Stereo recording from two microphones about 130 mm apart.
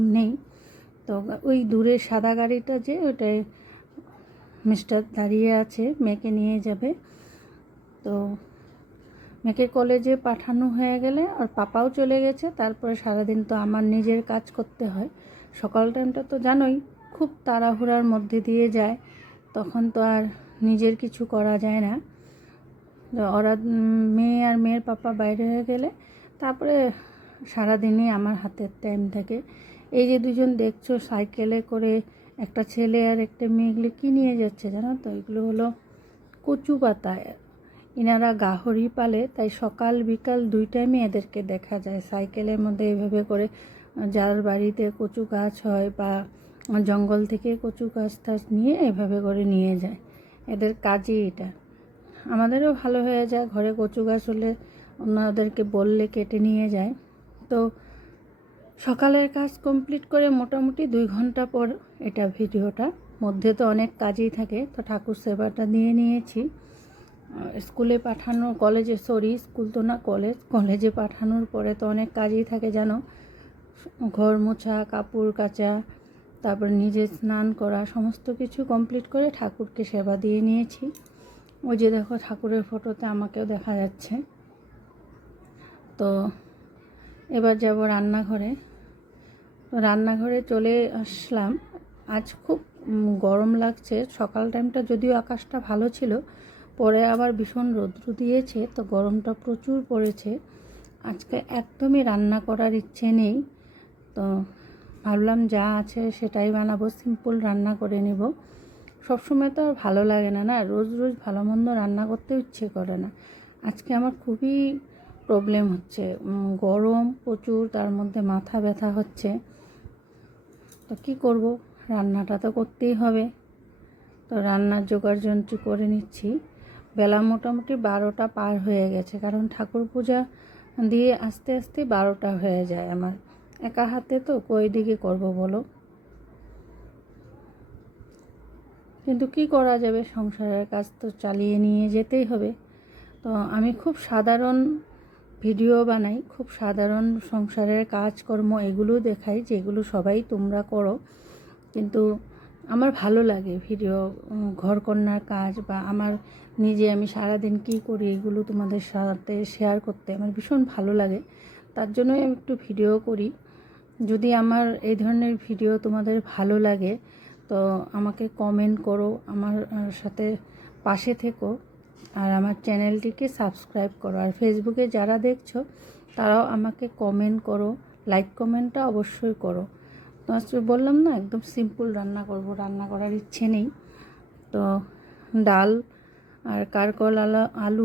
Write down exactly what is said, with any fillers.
নেই। তো ওই দূরের সাদা গাড়িটা যে ওটাই মিস্টার দাঁড়িয়ে আছে, মেয়েকে নিয়ে যাবে। তো মেয়েকে কলেজে পাঠানো হয়ে গেলে আর পাপাও চলে গেছে, তারপরে সারাদিন তো আমার নিজের কাজ করতে হয়। সকাল টাইমটা তো জানোই খুব তাড়াহুড়ার মধ্যে দিয়ে যায়, তখন তো আর নিজের কিছু করা যায় না। ওরা মেয়ে আর মেয়ের পাপা বাইরে হয়ে গেলে তারপরে সারাদিনই আমার হাতের টাইম থাকে। এই যে দুজন দেখছো সাইকেলে করে একটা ছেলে আর একটা মেয়েগুলো কী নিয়ে যাচ্ছে জানো তো? এগুলো হলো কচু পাতা। এনারা গাহরি পালে, তাই সকাল বিকাল দুই টাইমে এদেরকে দেখা যায় সাইকেলের মধ্যে এভাবে করে। যার বাড়িতে কচু গাছ হয় বা জঙ্গল থেকে কচু গাছ টাছ নিয়ে এভাবে করে নিয়ে যায়, এদের কাজই এটা। আমাদেরও ভালো হয়ে যায়, ঘরে কচু গাছ হলে ওনাদেরকে বললে কেটে নিয়ে যায়। তো সকালের কাজ কমপ্লিট করে মোটামুটি দুই ঘন্টা পর এটা ভিডিওটা, মধ্যে তো অনেক কাজই থাকে। তো ঠাকুর সেবাটা দিয়ে নিয়েছি। স্কুলে পাঠানো, কলেজে সরি স্কুল তো না কলেজ, কলেজে পাঠানোর পরে তো অনেক কাজই থাকে জানো, ঘর মোছা, কাপড় কাচা, তারপর নিজে স্নান করা, সমস্ত কিছু কমপ্লিট করে ঠাকুরকে সেবা দিয়ে নিয়েছি। ওই যে দেখো ঠাকুরের ফটোতে আমাকেও দেখা যাচ্ছে। তো এবার যাব রান্নাঘরে। তো রান্নাঘরে চলে আসলাম। আজ খুব গরম লাগছে। সকাল টাইমটা যদিও আকাশটা ভালো ছিল, পরে আবার ভীষণ রৌদ্র দিয়েছে, তো গরমটা প্রচুর পড়েছে। আজকে একদমই রান্না করার ইচ্ছে নেই, তো ভাবলাম যা আছে সেটাই বানাবো, সিম্পল রান্না করে নেব। সবসময় তো আর ভালো লাগে না না, রোজ রোজ ভালো মন্দ রান্না করতে ইচ্ছে করে না। আজকে আমার খুবই প্রবলেম হচ্ছে, গরম প্রচুর, তার মধ্যে মাথা ব্যথা হচ্ছে। তো কী করব, রান্নাটা তো করতেই হবে। তো রান্নার জোগাড় যন্ত্র করে নিচ্ছি। বেলা মোটামুটি বারোটা পার হয়ে গেছে, কারণ ঠাকুর পূজা দিয়ে আস্তে আস্তে বারোটা হয়ে যায় আমার। একা হাতে তো কই দিকে করব বলো, কিন্তু কি করা যাবে, সংসারের কাজ তো চালিয়ে নিয়ে যেতেই হবে। তো আমি খুব সাধারণ ভিডিও বানাই, খুব সাধারণ সংসারের কাজকর্ম এগুলো দেখাই, যেগুলো সবাই তোমরা করো, কিন্তু আমার ভালো লাগে ভিডিও, ঘরকন্যার কাজ বা আমার নিজে আমি সারাদিন কি করি এগুলো তোমাদের সাথে শেয়ার করতে আমার ভীষণ ভালো লাগে। তার জন্যই আমি একটু ভিডিও করি। যদি আমার এই ধরনের ভিডিও তোমাদের ভালো লাগে তো আমাকে কমেন্ট করো, আমার সাথে পাশে থেকো, আর আমার চ্যানেলটিকে সাবস্ক্রাইব করো। আর ফেসবুকে যারা দেখছো তারাও আমাকে কমেন্ট করো, লাইক কমেন্টটা অবশ্যই করো। তো আজকে বললাম না একদম সিম্পল রান্না করব, রান্না করার ইচ্ছে নেই। তো ডাল আর কারকল আলু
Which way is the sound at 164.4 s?
20° right (ahead or behind).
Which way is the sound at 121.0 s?
20° right (ahead or behind).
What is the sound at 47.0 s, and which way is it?
Speech, 20° right (ahead or behind).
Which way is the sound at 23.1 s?
20° right (ahead or behind).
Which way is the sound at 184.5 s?
20° right (ahead or behind).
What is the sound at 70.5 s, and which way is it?
A woman's voice, 25° right (ahead or behind).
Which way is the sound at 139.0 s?
20° right (ahead or behind).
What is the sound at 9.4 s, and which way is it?
A woman's voice, 25° right (ahead or behind).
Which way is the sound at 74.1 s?
25° right (ahead or behind).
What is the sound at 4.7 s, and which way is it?
A woman's voice, 25° right (ahead or behind).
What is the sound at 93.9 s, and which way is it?
Speech, 25° right (ahead or behind).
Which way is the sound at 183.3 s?
30° right (ahead or behind).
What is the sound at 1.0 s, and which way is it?
A woman's voice, 20° right (ahead or behind).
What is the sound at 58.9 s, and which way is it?
Speech, 25° right (ahead or behind).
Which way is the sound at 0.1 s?
20° right (ahead or behind).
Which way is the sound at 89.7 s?
25° right (ahead or behind).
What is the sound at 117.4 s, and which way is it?
A woman's voice, 25° right (ahead or behind).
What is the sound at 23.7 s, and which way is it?
A woman's voice, 15° right (ahead or behind).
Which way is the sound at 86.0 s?
25° right (ahead or behind).